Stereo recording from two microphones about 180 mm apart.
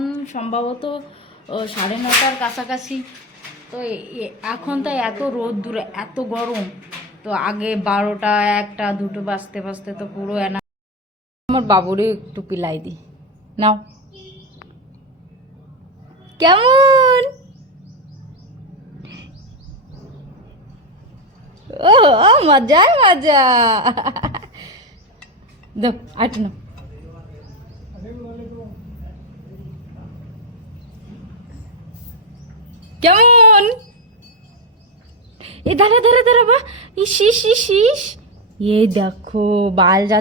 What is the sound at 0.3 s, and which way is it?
Speech, 40° left (ahead or behind).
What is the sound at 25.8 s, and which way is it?
A woman's voice, 30° right (ahead or behind).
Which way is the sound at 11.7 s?
15° right (ahead or behind).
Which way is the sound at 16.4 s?
20° right (ahead or behind).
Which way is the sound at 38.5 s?
30° right (ahead or behind).